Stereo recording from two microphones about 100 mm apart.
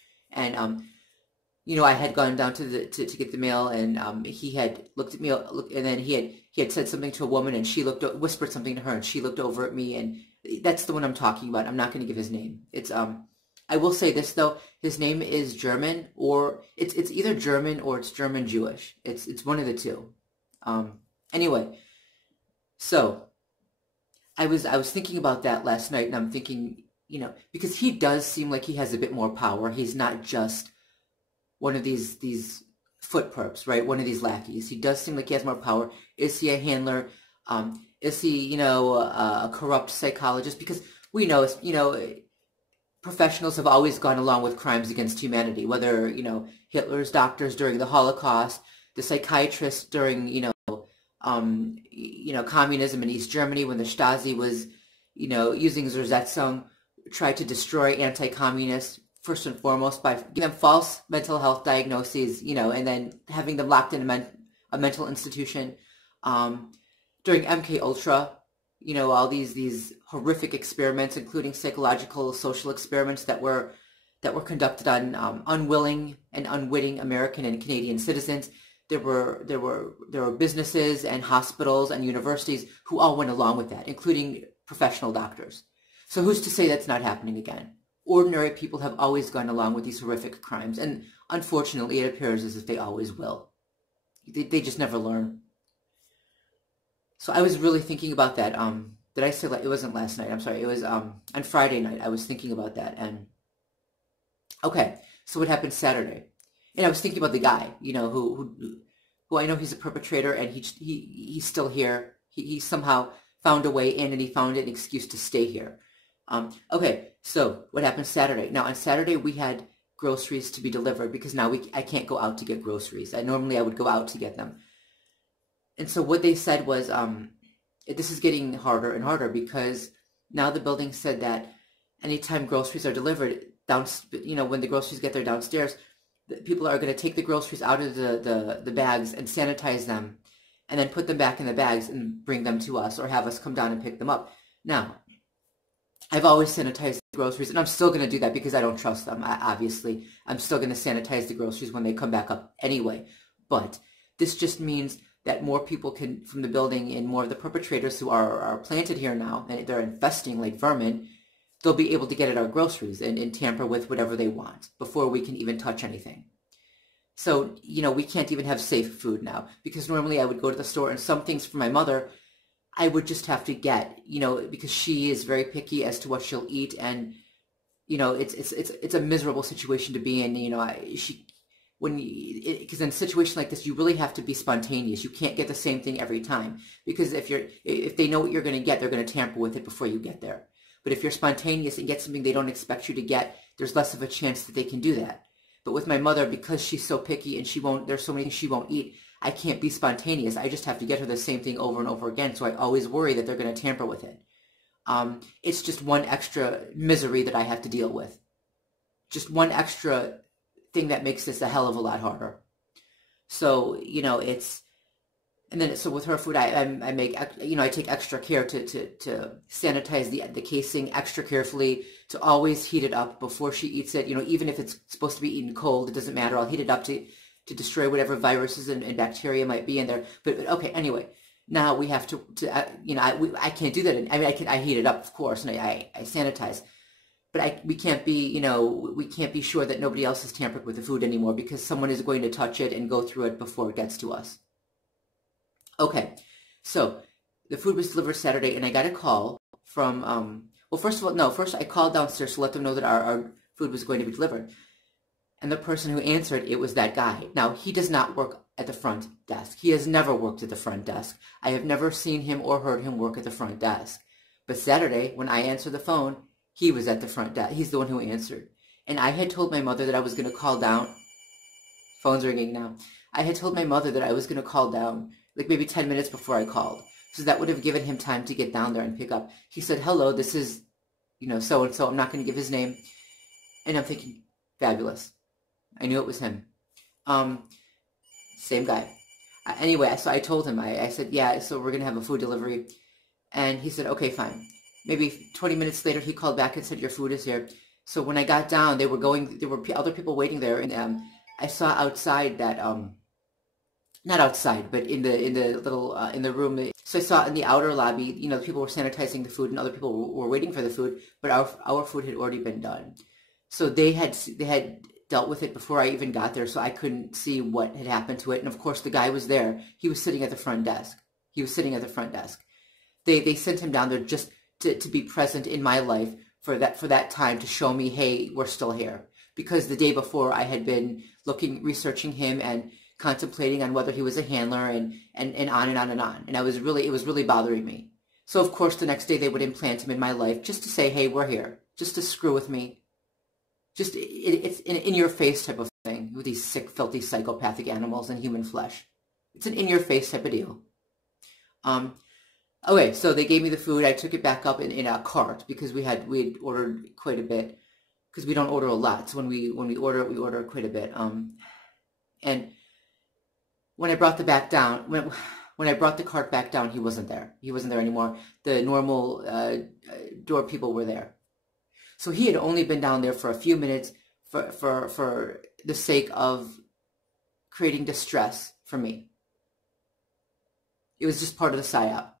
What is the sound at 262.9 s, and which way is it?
Speech, 55° left (ahead or behind).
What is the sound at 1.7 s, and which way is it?
Speech, 45° left (ahead or behind).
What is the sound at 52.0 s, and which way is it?
Speech, 45° left (ahead or behind).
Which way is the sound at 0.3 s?
40° left (ahead or behind).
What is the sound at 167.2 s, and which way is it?
Speech, 45° left (ahead or behind).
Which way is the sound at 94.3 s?
40° left (ahead or behind).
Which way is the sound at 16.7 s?
35° left (ahead or behind).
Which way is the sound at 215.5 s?
45° left (ahead or behind).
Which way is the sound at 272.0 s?
40° left (ahead or behind).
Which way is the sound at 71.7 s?
45° left (ahead or behind).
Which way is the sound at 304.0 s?
50° left (ahead or behind).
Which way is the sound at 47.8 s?
45° left (ahead or behind).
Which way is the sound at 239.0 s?
40° left (ahead or behind).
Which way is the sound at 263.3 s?
40° left (ahead or behind).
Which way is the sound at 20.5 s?
45° left (ahead or behind).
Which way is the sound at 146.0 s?
45° left (ahead or behind).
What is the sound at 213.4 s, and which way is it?
Speech, 55° left (ahead or behind).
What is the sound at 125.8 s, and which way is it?
Speech, 40° left (ahead or behind).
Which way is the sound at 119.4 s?
45° left (ahead or behind).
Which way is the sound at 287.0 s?
45° left (ahead or behind).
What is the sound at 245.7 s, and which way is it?
Speech, 45° left (ahead or behind).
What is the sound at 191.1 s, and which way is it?
Speech, 40° left (ahead or behind).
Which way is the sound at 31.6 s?
40° left (ahead or behind).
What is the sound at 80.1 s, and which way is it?
Speech, 45° left (ahead or behind).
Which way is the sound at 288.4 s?
45° left (ahead or behind).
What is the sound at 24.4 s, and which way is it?
Speech, 50° left (ahead or behind).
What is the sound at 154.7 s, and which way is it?
Speech, 45° left (ahead or behind).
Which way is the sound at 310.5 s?
40° left (ahead or behind).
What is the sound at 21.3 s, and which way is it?
Speech, 45° left (ahead or behind).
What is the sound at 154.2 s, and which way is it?
Speech, 35° left (ahead or behind).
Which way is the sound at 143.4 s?
40° left (ahead or behind).